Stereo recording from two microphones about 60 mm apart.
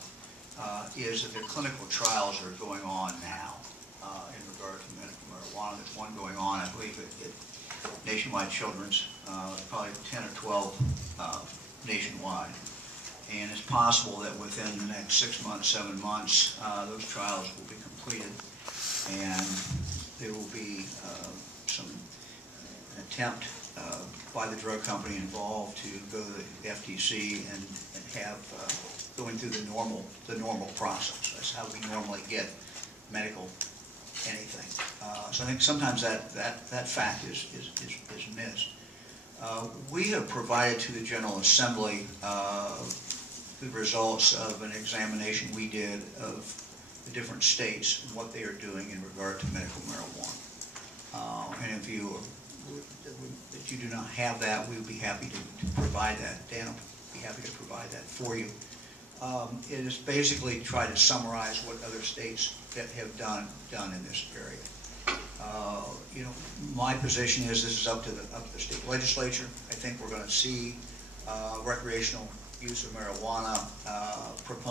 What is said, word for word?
uh, is that their clinical trials are going on now uh, in regard to medical marijuana. There's one going on, I believe, at, at Nationwide Children's, uh, probably ten or twelve uh, nationwide. And it's possible that within the next six months, seven months, uh, those trials will be completed, and there will be uh, some uh, attempt uh, by the drug company involved to go to the F T C and, and have uh, going through the normal the normal process. That's how we normally get medical anything. Uh, so I think sometimes that that that fact is is is, is missed. Uh, we have provided to the General Assembly uh, the results of an examination we did of the different states and what they are doing in regard to medical marijuana. Uh, and if you if you do not have that, we would be happy to, to provide that. Dan will be happy to provide that for you. Um, it is basically to try to summarize what other states that have done done in this area. Uh, you know, my position is this is up to the up to the state legislature. I think we're going to see uh, recreational use of marijuana uh, proponents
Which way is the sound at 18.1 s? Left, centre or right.
Right.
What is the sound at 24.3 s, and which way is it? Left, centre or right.
Speech, centre.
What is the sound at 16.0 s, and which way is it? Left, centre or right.
Speech, centre.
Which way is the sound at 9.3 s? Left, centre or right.
Centre.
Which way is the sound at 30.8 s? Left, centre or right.
Centre.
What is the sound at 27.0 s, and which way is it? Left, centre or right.
Speech, centre.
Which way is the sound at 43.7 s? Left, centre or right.
Right.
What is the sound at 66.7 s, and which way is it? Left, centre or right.
A man's voice, centre.